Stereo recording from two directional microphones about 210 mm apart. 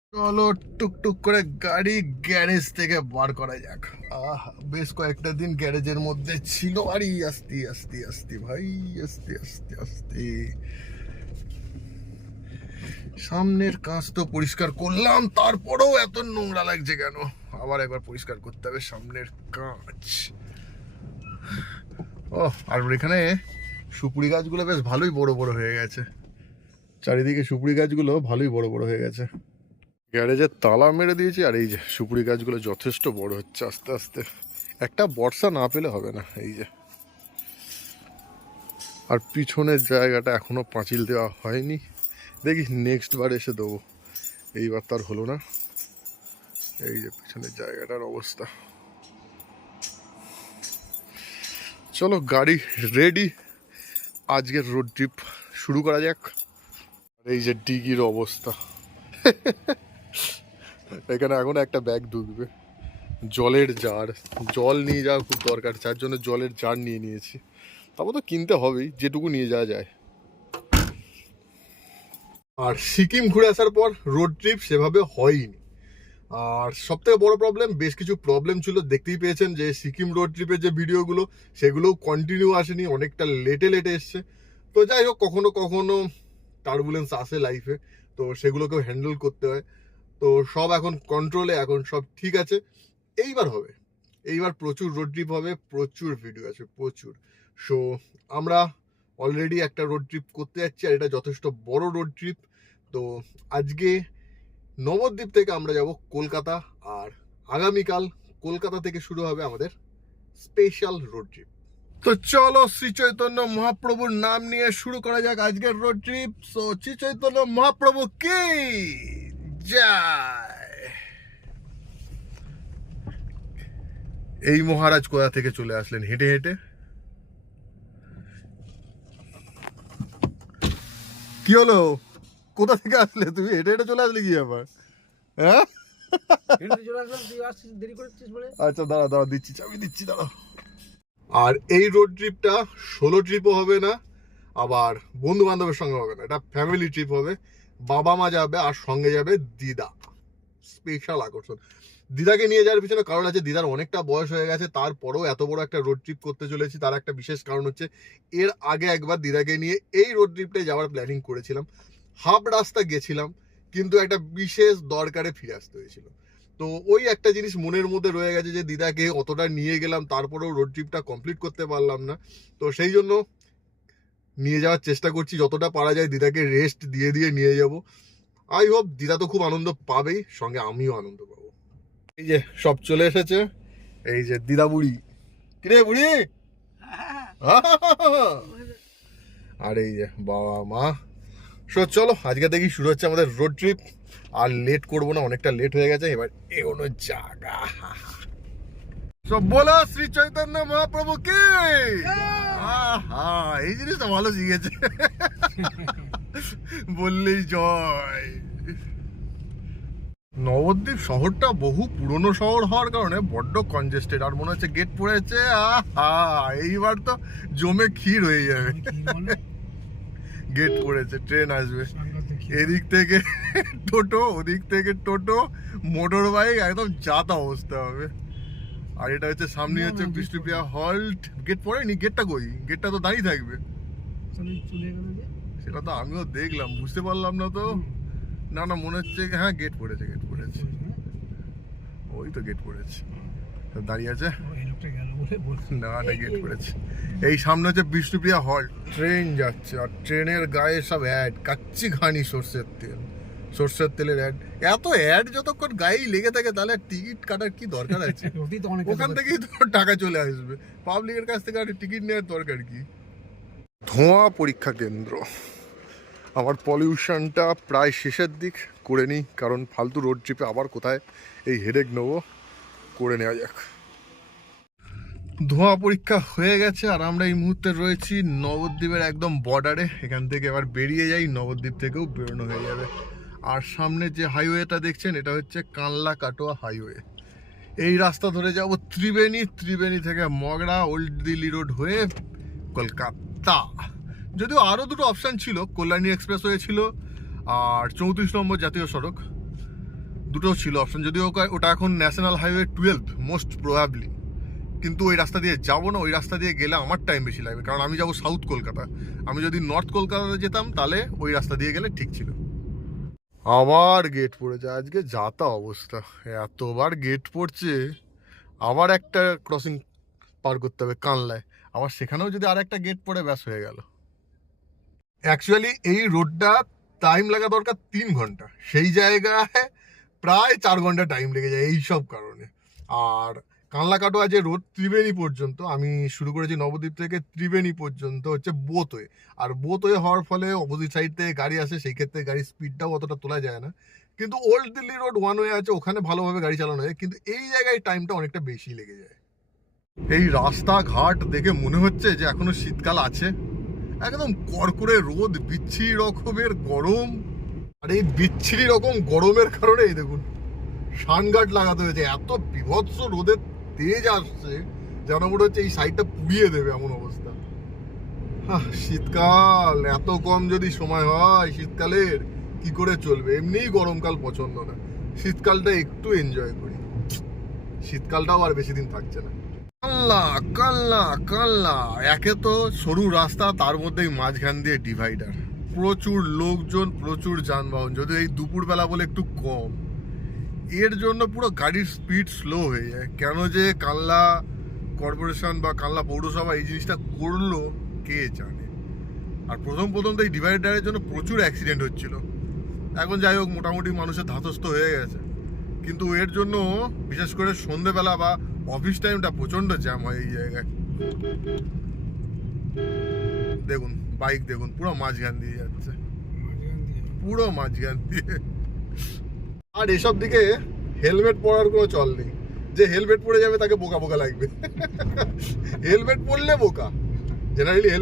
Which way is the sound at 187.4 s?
30° left (ahead or behind).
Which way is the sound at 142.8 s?
Centre (ahead or behind).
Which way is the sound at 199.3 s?
10° right (ahead or behind).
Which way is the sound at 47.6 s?
10° right (ahead or behind).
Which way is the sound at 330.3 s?
Centre (ahead or behind).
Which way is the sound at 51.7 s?
Centre (ahead or behind).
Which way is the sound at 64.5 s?
25° left (ahead or behind).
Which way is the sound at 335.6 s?
Centre (ahead or behind).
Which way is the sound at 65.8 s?
5° right (ahead or behind).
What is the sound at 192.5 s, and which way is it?
Speech, 35° left (ahead or behind).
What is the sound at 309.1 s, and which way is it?
Speech, 5° right (ahead or behind).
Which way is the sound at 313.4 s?
10° right (ahead or behind).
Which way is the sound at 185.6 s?
30° left (ahead or behind).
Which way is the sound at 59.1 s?
5° right (ahead or behind).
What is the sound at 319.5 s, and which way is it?
Speech, 25° right (ahead or behind).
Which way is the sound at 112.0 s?
10° right (ahead or behind).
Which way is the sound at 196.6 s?
30° left (ahead or behind).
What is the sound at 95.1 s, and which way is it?
A man's voice, 5° left (ahead or behind).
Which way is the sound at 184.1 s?
5° left (ahead or behind).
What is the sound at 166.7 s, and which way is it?
A man's voice, centre (ahead or behind).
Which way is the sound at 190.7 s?
Centre (ahead or behind).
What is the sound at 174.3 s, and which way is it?
A man's voice, centre (ahead or behind).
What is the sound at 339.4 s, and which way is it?
Speech, centre (ahead or behind).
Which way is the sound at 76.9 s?
Centre (ahead or behind).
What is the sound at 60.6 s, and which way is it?
Speech, 5° right (ahead or behind).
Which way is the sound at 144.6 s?
Centre (ahead or behind).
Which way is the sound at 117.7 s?
10° right (ahead or behind).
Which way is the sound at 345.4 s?
Centre (ahead or behind).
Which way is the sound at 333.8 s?
Centre (ahead or behind).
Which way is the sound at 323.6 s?
5° right (ahead or behind).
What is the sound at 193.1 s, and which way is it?
Speech, centre (ahead or behind).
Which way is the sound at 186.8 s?
15° right (ahead or behind).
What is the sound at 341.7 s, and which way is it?
Speech, centre (ahead or behind).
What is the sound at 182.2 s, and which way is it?
A man's voice, centre (ahead or behind).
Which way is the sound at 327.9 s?
Centre (ahead or behind).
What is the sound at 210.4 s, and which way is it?
Speech, 10° right (ahead or behind).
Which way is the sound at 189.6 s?
45° left (ahead or behind).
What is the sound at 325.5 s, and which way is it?
A man's voice, 5° right (ahead or behind).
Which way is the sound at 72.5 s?
Centre (ahead or behind).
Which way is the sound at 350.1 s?
10° right (ahead or behind).